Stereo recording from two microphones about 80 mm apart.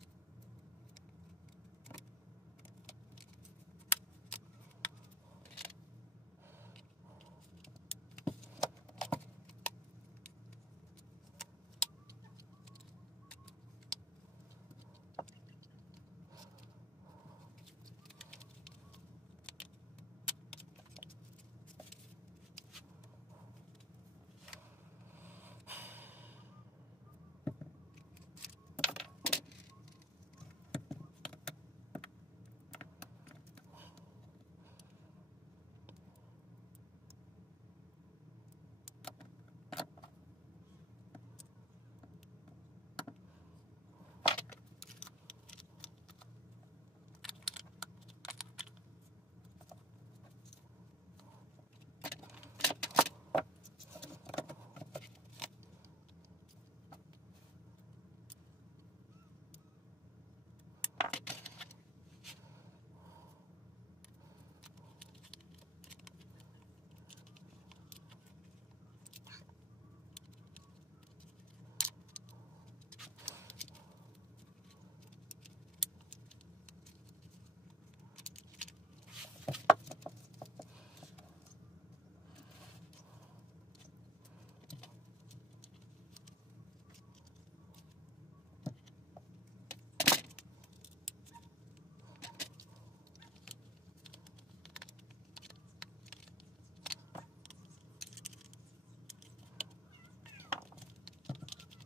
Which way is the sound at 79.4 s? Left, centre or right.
Centre.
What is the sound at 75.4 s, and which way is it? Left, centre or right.
Vehicle, centre.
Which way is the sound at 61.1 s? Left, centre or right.
Centre.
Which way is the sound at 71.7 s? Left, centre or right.
Centre.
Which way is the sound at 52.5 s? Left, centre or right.
Centre.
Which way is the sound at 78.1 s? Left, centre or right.
Centre.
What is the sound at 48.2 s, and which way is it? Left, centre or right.
Computer keyboard, centre.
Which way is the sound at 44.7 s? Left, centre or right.
Centre.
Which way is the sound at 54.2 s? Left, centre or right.
Centre.